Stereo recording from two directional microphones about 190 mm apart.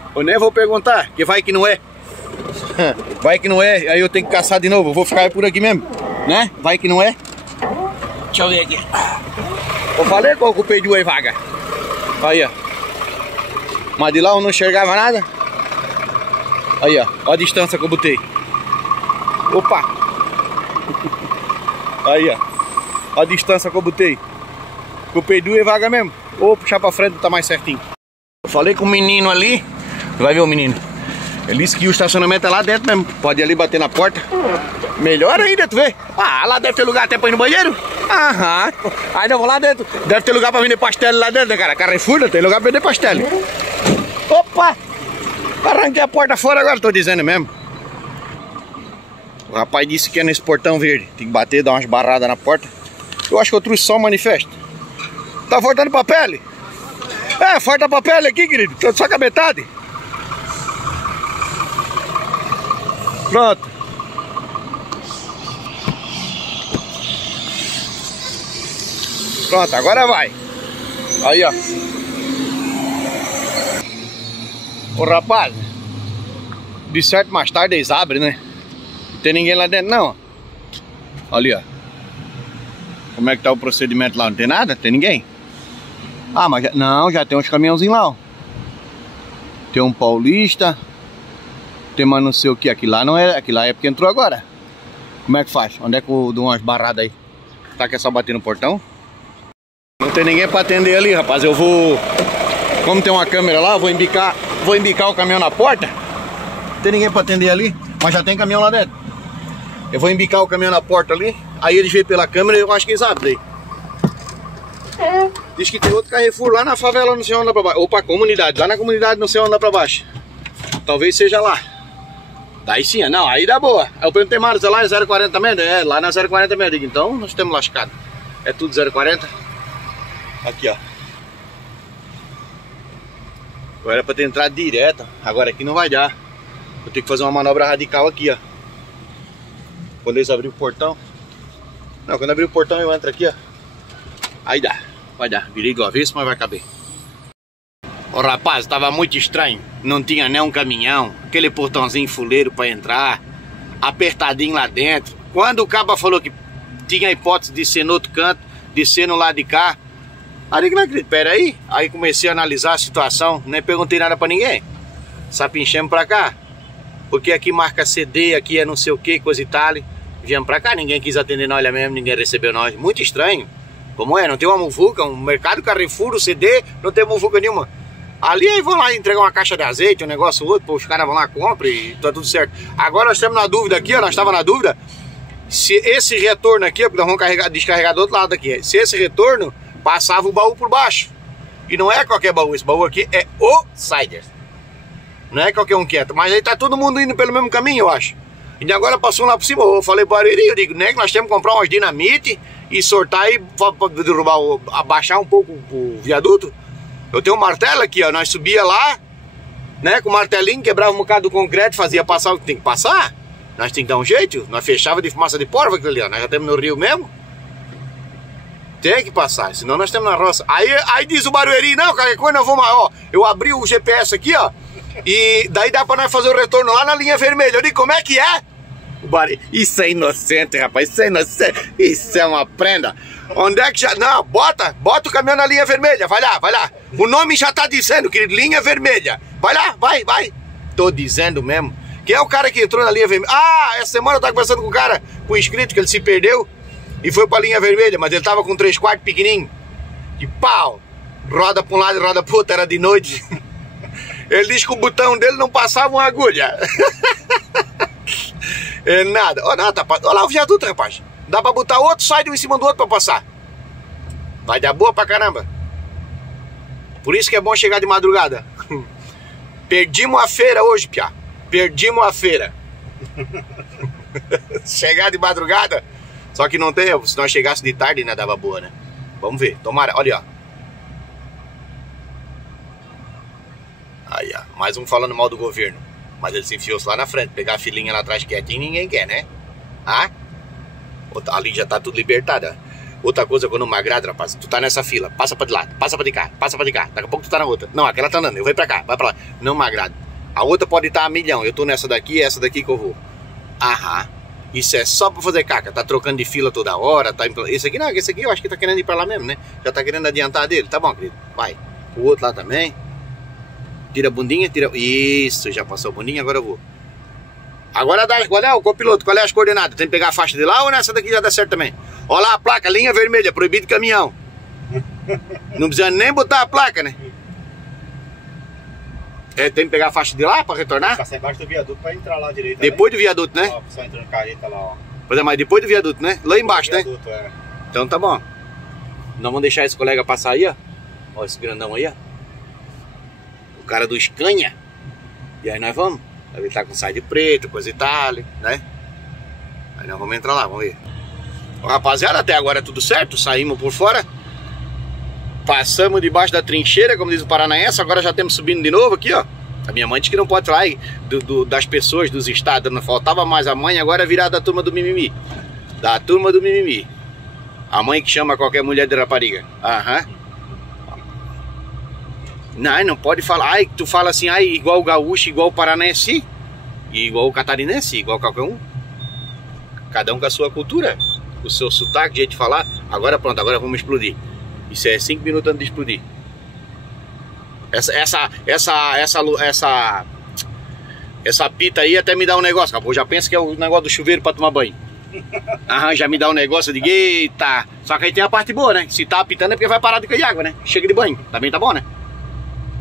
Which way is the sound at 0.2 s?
10° left (ahead or behind).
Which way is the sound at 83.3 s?
5° left (ahead or behind).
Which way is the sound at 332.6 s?
5° left (ahead or behind).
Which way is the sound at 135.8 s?
10° left (ahead or behind).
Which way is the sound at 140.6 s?
35° right (ahead or behind).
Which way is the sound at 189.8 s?
Centre (ahead or behind).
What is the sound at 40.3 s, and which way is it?
Speech, 5° left (ahead or behind).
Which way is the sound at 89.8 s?
15° left (ahead or behind).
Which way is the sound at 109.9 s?
15° right (ahead or behind).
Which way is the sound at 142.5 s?
45° right (ahead or behind).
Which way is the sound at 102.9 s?
20° left (ahead or behind).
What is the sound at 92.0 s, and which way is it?
Speech, 10° left (ahead or behind).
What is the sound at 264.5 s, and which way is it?
Speech, 5° right (ahead or behind).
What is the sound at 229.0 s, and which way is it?
Speech, 10° left (ahead or behind).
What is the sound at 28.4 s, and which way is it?
Speech, 15° right (ahead or behind).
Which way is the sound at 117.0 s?
Centre (ahead or behind).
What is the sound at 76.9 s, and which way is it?
Speech, centre (ahead or behind).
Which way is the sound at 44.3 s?
25° left (ahead or behind).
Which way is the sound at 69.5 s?
5° left (ahead or behind).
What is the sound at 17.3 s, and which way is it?
Speech, 5° right (ahead or behind).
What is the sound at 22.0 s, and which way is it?
Speech, 10° right (ahead or behind).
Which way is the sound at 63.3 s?
5° left (ahead or behind).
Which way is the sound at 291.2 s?
5° right (ahead or behind).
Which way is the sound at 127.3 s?
Centre (ahead or behind).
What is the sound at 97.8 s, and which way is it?
Speech, 10° left (ahead or behind).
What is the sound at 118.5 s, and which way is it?
Speech, 5° left (ahead or behind).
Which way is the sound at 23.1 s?
5° left (ahead or behind).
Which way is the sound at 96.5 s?
25° left (ahead or behind).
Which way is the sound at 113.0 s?
25° right (ahead or behind).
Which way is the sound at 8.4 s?
25° left (ahead or behind).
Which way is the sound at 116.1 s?
25° right (ahead or behind).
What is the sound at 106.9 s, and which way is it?
Speech, 20° right (ahead or behind).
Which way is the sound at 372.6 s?
5° left (ahead or behind).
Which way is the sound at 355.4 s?
5° left (ahead or behind).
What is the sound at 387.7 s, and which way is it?
Speech, centre (ahead or behind).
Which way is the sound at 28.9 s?
5° right (ahead or behind).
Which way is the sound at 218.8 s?
5° right (ahead or behind).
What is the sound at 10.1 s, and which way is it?
Speech, 15° left (ahead or behind).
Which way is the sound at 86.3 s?
10° left (ahead or behind).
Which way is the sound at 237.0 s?
Centre (ahead or behind).